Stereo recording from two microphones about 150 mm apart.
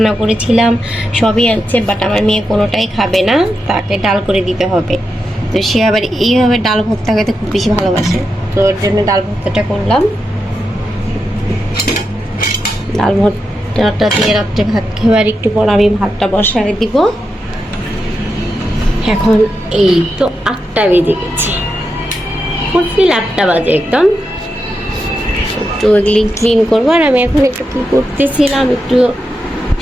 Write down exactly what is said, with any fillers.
রান্না করেছিলাম সবই আছে, বাট আমার মেয়ে কোনোটাই খাবে না, তাকে ডাল করে দিতে হবে। তো সে আবার এইভাবে ডাল ভর্তা খেতে খুব বেশি ভালোবাসে, তো ওর জন্য ডাল ভর্তাটা করলাম। ডাল ভর্তাটা দিয়ে রাত্রে ভাত খাবার একটু পর আমি ভাতটা বসায় দিব। এখন এই তো আটটা বেজে গেছে, ফুলফিল আটটা বাজে একদম। একটু এগুলি ক্লিন করবো। আর আমি এখন একটু কী করতেছিলাম, একটু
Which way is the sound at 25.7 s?
5° left (ahead or behind).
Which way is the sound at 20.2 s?
10° right (ahead or behind).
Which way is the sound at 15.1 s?
10° right (ahead or behind).